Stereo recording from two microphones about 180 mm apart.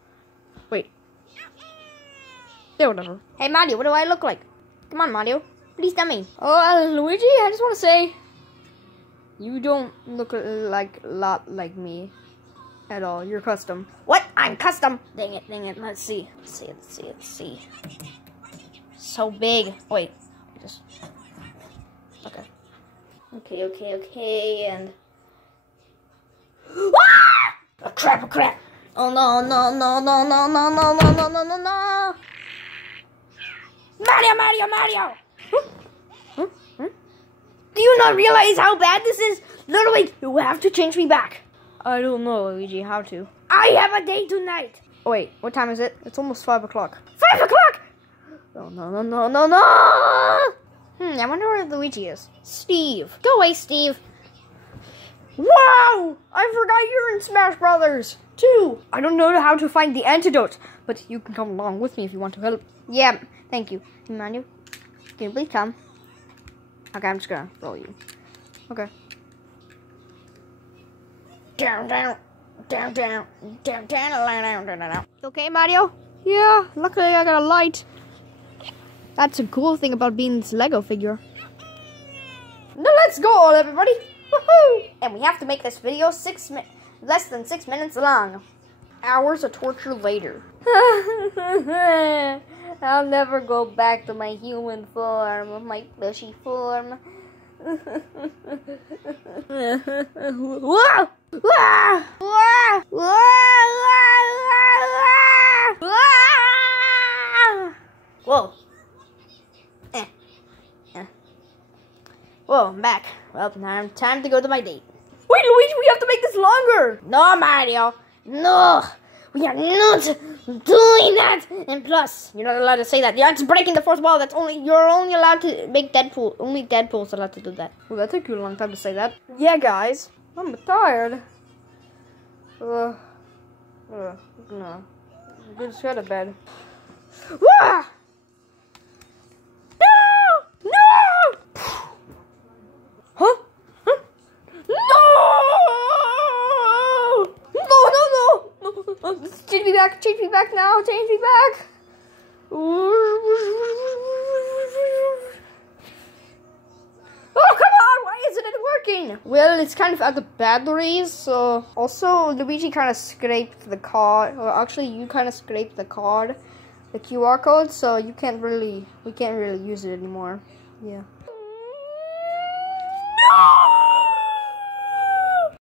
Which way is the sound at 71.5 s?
25° left (ahead or behind).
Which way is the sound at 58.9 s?
10° left (ahead or behind).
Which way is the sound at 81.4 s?
25° right (ahead or behind).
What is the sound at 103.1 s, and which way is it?
Cat, 10° left (ahead or behind).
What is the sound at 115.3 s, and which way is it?
A woman's voice, 10° left (ahead or behind).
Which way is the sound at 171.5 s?
20° left (ahead or behind).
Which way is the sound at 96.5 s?
15° left (ahead or behind).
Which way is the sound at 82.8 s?
15° left (ahead or behind).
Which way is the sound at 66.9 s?
10° left (ahead or behind).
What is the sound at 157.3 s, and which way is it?
A woman's voice, 20° left (ahead or behind).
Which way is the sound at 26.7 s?
20° left (ahead or behind).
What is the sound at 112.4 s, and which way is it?
A woman's voice, 20° left (ahead or behind).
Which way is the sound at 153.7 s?
10° left (ahead or behind).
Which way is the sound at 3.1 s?
15° left (ahead or behind).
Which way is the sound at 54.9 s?
25° left (ahead or behind).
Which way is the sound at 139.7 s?
20° left (ahead or behind).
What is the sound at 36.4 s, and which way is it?
Insect, 20° left (ahead or behind).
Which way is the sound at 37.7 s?
10° left (ahead or behind).